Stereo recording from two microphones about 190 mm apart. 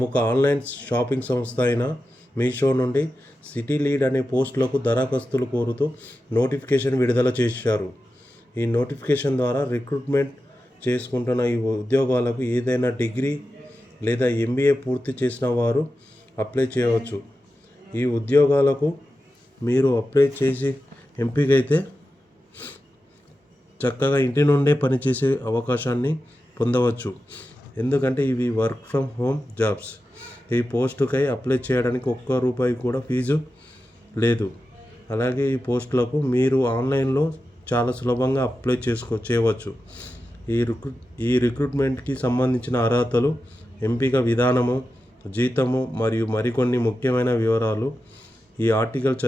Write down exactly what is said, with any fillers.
ఒక online shopping సంస్థ అయిన మీషో నుండి సిటీ లీడ్ అనే పోస్టులకు దరఖాస్తులు కోరుతూ నోటిఫికేషన్ విడుదల చేశారు. ఈ నోటిఫికేషన్ ద్వారా రిక్రూట్మెంట్ చేసుకుంటున్న ఈ ఉద్యోగాలకు ఏదైనా డిగ్రీ లేదా ఎంబీఏ పూర్తి చేసిన వారు అప్లై చేయవచ్చు. ఈ ఉద్యోగాలకు మీరు అప్లై చేసి ఎంపికైతే చక్కగా ఇంటి నుండే పనిచేసే అవకాశాన్ని పొందవచ్చు. ఎందుకంటే ఇవి వర్క్ ఫ్రమ్ హోమ్ జాబ్స్. ఈ పోస్టుకై అప్లై చేయడానికి ఒక్క రూపాయి కూడా ఫీజు లేదు. అలాగే ఈ పోస్టులకు మీరు ఆన్లైన్లో చాలా సులభంగా అప్లై చేసుకో చేయవచ్చు. ఈ రిక్రూ ఈ రిక్రూట్మెంట్కి సంబంధించిన అర్హతలు, ఎంపిక విధానము, జీతము మరియు మరికొన్ని ముఖ్యమైన వివరాలు ఈ ఆర్టికల్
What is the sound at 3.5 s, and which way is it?
Speech, 10° left (ahead or behind).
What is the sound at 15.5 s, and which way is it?
Speech, 20° left (ahead or behind).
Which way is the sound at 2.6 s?
20° left (ahead or behind).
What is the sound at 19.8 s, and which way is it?
A man's voice, 20° left (ahead or behind).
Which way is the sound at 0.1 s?
10° left (ahead or behind).